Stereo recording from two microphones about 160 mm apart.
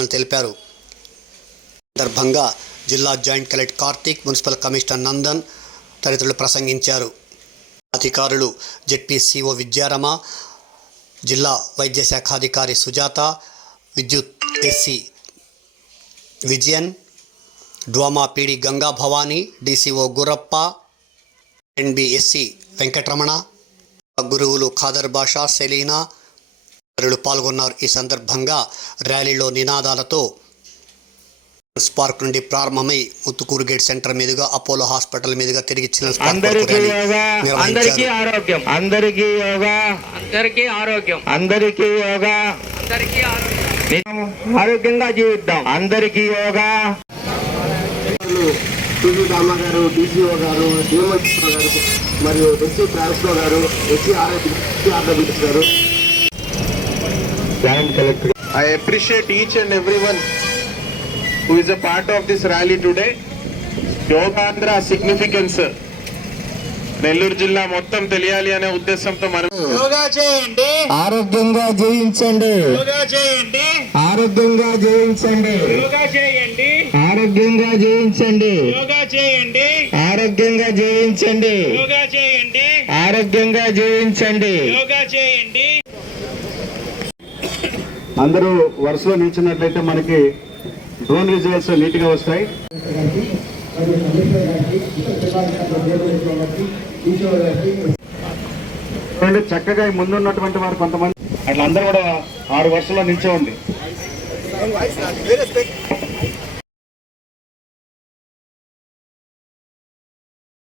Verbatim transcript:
తెలిపారు. సందర్భంగా జిల్లా joint collector Karthik, municipal commissioner Nandan తదితరులు ప్రసంగించారు. అధికారులు జెడ్పీసీఓ విద్యారమ, జిల్లా వైద్య శాఖాధికారి సుజాత, విద్యుత్ SC Vijayan, DWAMA PD Ganga Bhavani, DCO Gurappa, ఎన్బిఎస్సి Venkataramana, గురువులు ఖాదర్ బాషా, సెలీనా తదితరులు పాల్గొన్నారు. ఈ సందర్భంగా ర్యాలీలో నినాదాలతో పార్క్ నుండి ప్రారంభమై ముత్తుకూరు గేట్ సెంటర్ మీదుగా అపోలో హాస్పిటల్ మీదుగా తిరిగి చిల్డ్రన్స్ పార్క్ అందరికీ ఆరోగ్యం అందరికీ యోగా అందరికీ ఆరోగ్యం అందరికీ యోగా అందరికీ ఆరోగ్యం ఆరోగ్యంగా జీవిద్దాం అందరికీ యోగా. టీవీ రామా గారు, డీసీఓ గారు, డిఎంఎస్ఓ గారు మరియు ఎస్సీ ట్రాన్స్ఫో గారు, ఎస్సీ ఆర్డబ్ల్యూఎస్ గారు, joint collector. I appreciate each and everyone who is a part of this rally today. Yogandhra significance Nellore జిల్లా మొత్తం తెలియాలి అనే ఉద్దేశంతో మనం యోగా చేయండి, ఆరోగ్యంగా జీవించండి, యోగా చేయండి, ఆరోగ్యంగా జీవించండి, యోగా చేయండి, ఆరోగ్యంగా జీవించండి, యోగా చేయండి, ఆరోగ్యంగా జీవించండి, యోగా చేయండి, ఆరోగ్యంగా జీవించండి, యోగా చేయండి. అందరూ వరుసలో నిల్చున్నట్లయితే మనకి డ్రోన్ విజువల్స్ నీట్గా వస్తాయి. చక్కగా ముందున్నటువంటి వారు కొంతమంది అట్లా అందరూ కూడా ఆరు వరుసలో నిల్చోండి.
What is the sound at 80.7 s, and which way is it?
A man's voice, 55° right (ahead or behind).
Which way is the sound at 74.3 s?
75° right (ahead or behind).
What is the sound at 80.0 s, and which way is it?
A man's voice, 65° right (ahead or behind).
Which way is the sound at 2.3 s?
35° right (ahead or behind).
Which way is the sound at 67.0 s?
5° left (ahead or behind).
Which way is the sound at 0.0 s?
30° right (ahead or behind).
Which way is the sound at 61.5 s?
15° left (ahead or behind).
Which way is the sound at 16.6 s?
30° right (ahead or behind).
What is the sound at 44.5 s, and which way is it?
A man's voice, 5° right (ahead or behind).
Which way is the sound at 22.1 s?
35° right (ahead or behind).